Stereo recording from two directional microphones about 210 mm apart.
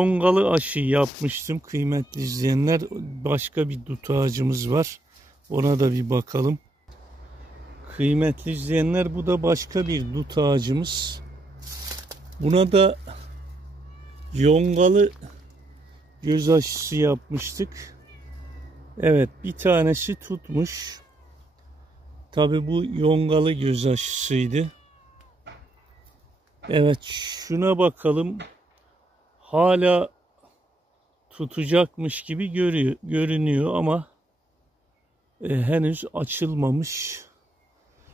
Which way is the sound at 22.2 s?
20° right (ahead or behind).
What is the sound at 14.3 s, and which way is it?
Speech, 30° right (ahead or behind).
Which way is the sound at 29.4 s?
5° right (ahead or behind).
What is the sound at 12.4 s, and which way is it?
Speech, 25° right (ahead or behind).